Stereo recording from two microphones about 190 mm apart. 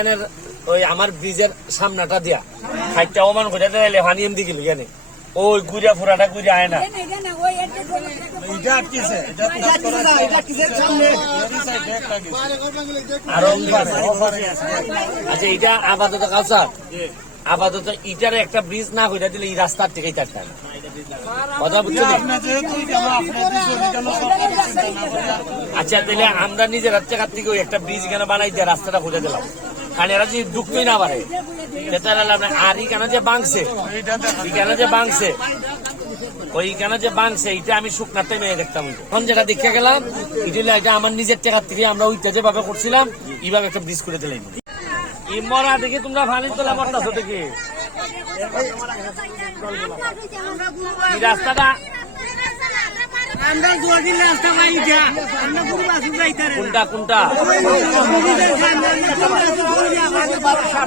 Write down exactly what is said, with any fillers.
ওই আমার ব্রিজের সামনাটা দিয়া খাইটা অমান করে দিলে পানি এমদি গেল জানি ওই গুড়া ফুরাটা গুড়া আয় না আচ্ছা এটা আপাতত কালচার আপাতত ইটার একটা ব্রিজ না হইয়া দিলে এই রাস্তার থেকেই তার টান কথা বুঝছো। আচ্ছা তাহলে আমরা নিজের রাস্তাঘাট থেকে ওই একটা ব্রিজ কেন বানাই দিয়ে রাস্তাটা খুঁজে দিলাম কারণ এরা যদি ঢুকতেই না পারে আর ই কেন যে বাংছে কেন যে বাংছে ওই কেন যে বাংছে এটা আমি শুকনাতে মেয়ে দেখতাম এখন যেটা দেখে গেলাম এটা এটা আমার নিজের টাকার থেকে আমরা ওইটা যেভাবে করছিলাম এইভাবে একটা ব্রিজ করে দিলাম। মরা দেখে তোমরা পানি তোলা করতেছো দেখি রাস্তাটা কোনটা কোনটা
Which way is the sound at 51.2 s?
Centre (ahead or behind).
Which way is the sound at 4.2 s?
15° right (ahead or behind).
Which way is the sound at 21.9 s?
20° left (ahead or behind).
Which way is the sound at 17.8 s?
5° right (ahead or behind).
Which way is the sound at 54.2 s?
70° right (ahead or behind).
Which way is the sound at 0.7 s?
15° right (ahead or behind).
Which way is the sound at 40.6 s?
15° right (ahead or behind).